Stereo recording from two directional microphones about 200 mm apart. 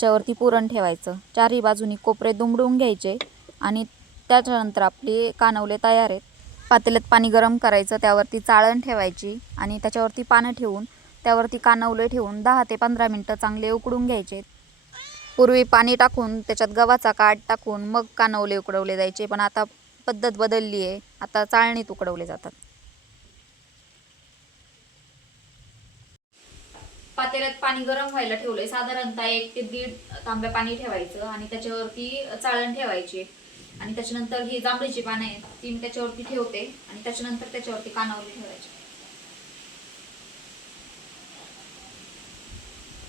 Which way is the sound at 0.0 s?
25° right (ahead or behind).